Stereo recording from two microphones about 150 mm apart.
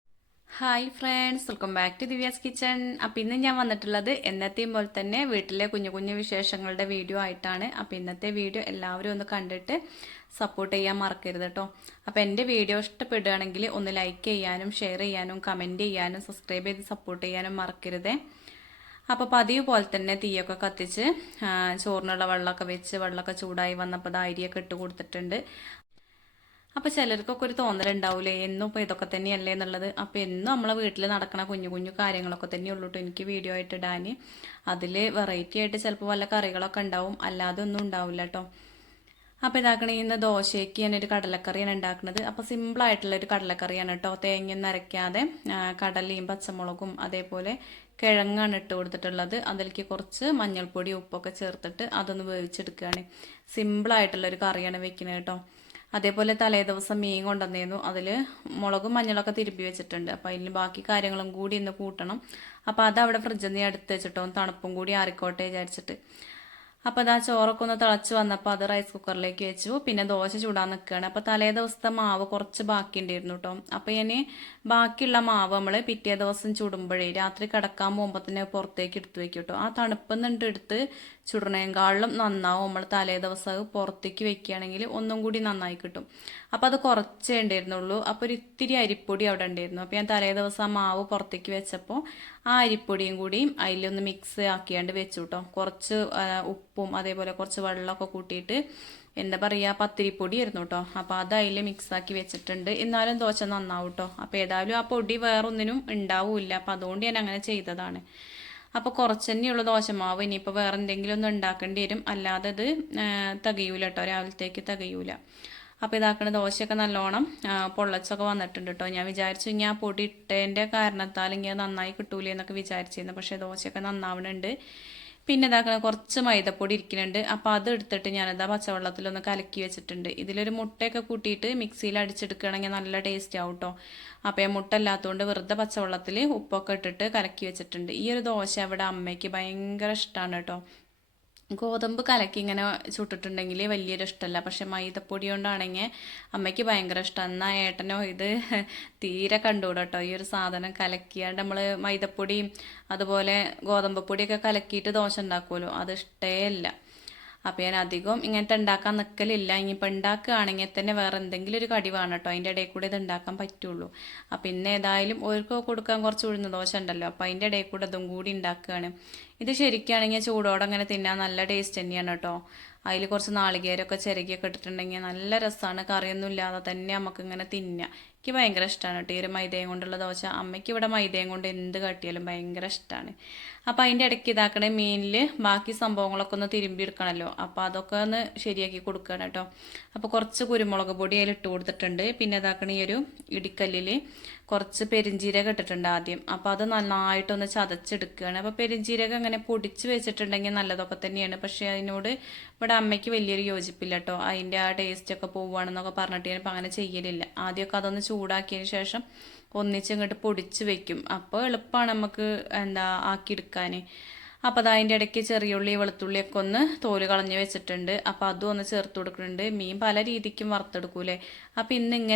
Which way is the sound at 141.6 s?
10° left (ahead or behind).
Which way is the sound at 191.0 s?
25° left (ahead or behind).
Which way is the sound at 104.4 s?
Centre (ahead or behind).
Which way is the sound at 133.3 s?
10° left (ahead or behind).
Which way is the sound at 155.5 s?
15° left (ahead or behind).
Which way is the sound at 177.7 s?
10° left (ahead or behind).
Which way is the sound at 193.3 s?
15° left (ahead or behind).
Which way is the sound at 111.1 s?
5° left (ahead or behind).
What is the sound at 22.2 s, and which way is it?
Speech, 15° left (ahead or behind).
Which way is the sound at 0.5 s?
15° left (ahead or behind).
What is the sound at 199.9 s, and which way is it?
A woman's voice, 10° left (ahead or behind).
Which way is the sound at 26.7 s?
15° left (ahead or behind).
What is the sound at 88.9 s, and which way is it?
A woman's voice, 15° left (ahead or behind).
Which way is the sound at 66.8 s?
20° left (ahead or behind).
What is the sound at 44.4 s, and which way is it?
A woman's voice, 20° left (ahead or behind).